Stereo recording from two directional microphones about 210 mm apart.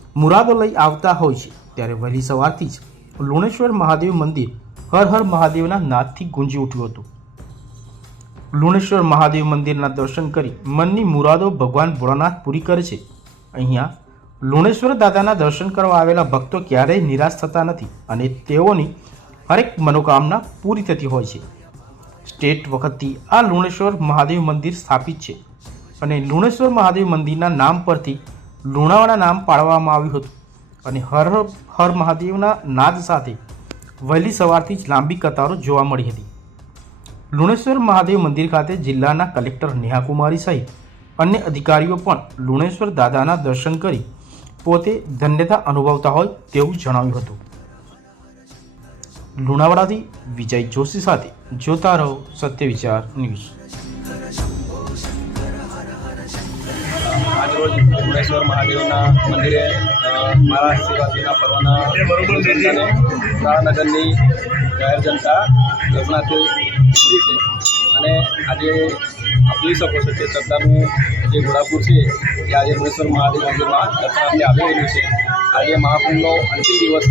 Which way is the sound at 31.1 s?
10° right (ahead or behind).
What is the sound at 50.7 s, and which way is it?
A man's voice, 10° right (ahead or behind).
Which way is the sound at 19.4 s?
10° right (ahead or behind).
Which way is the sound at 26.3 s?
10° right (ahead or behind).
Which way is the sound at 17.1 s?
5° right (ahead or behind).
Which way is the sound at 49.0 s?
5° right (ahead or behind).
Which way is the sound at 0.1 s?
10° right (ahead or behind).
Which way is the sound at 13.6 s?
45° right (ahead or behind).